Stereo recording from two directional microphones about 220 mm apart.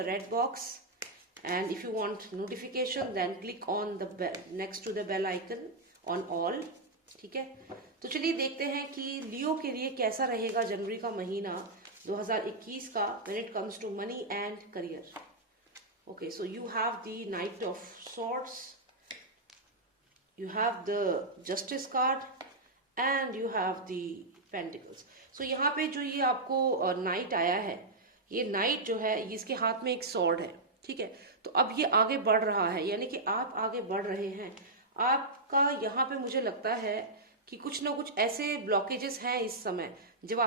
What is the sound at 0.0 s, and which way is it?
Speech, 45° right (ahead or behind).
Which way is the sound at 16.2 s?
40° right (ahead or behind).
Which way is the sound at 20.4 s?
40° right (ahead or behind).